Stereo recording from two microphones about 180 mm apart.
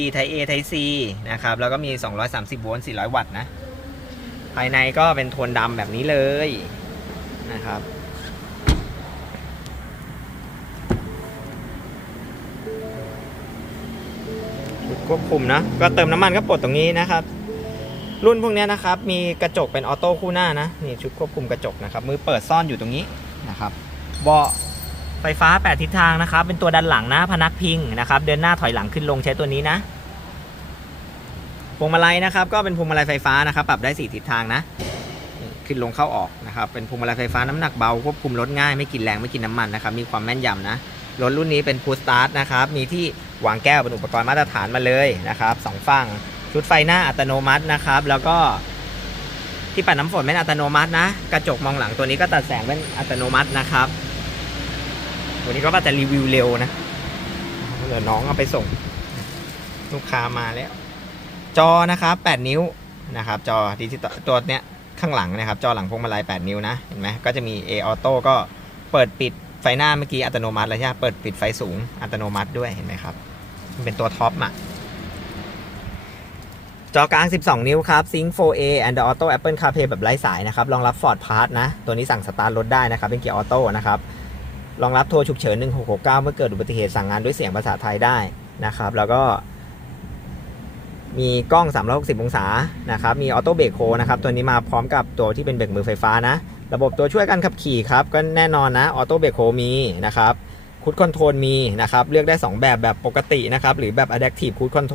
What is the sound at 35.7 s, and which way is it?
Speech, 5° left (ahead or behind).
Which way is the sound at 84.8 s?
25° left (ahead or behind).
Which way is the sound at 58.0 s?
20° left (ahead or behind).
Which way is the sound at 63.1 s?
Centre (ahead or behind).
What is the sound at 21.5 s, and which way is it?
Speech, centre (ahead or behind).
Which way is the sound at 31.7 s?
5° right (ahead or behind).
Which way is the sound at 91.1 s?
20° left (ahead or behind).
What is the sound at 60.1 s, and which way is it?
A man's voice, centre (ahead or behind).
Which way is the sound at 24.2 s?
10° right (ahead or behind).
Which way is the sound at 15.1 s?
Centre (ahead or behind).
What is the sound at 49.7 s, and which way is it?
A man's voice, centre (ahead or behind).